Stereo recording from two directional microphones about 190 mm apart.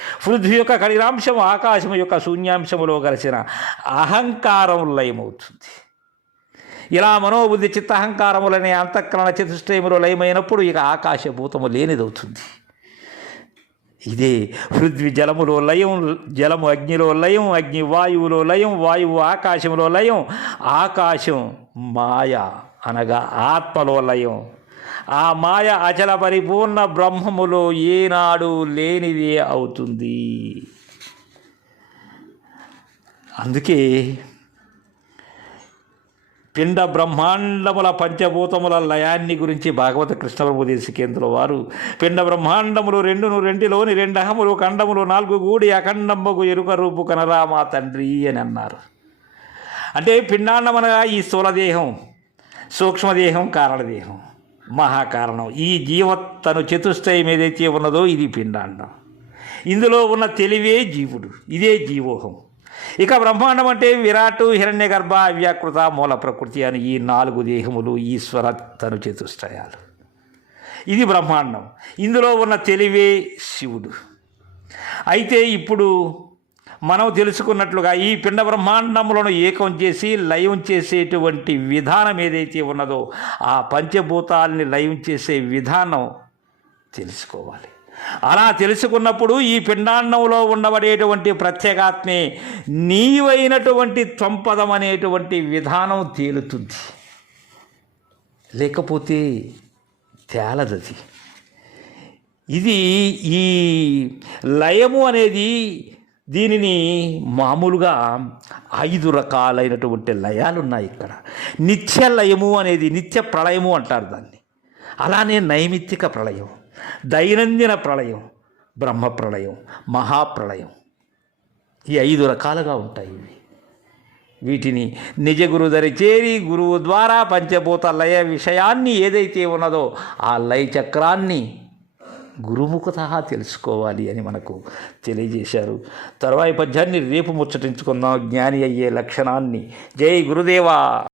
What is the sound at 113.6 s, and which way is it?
A man's voice, 60° right (ahead or behind).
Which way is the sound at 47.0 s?
35° right (ahead or behind).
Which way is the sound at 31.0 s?
60° right (ahead or behind).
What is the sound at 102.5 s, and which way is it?
A man's voice, 45° right (ahead or behind).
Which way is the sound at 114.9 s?
45° right (ahead or behind).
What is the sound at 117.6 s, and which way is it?
A man's voice, 45° right (ahead or behind).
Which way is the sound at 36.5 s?
40° right (ahead or behind).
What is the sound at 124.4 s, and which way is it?
A man's voice, 45° right (ahead or behind).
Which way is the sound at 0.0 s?
40° right (ahead or behind).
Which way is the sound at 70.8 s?
40° right (ahead or behind).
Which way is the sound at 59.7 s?
40° right (ahead or behind).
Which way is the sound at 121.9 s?
40° right (ahead or behind).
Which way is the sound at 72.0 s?
50° right (ahead or behind).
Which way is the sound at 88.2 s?
50° right (ahead or behind).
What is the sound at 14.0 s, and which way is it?
Speech, 40° right (ahead or behind).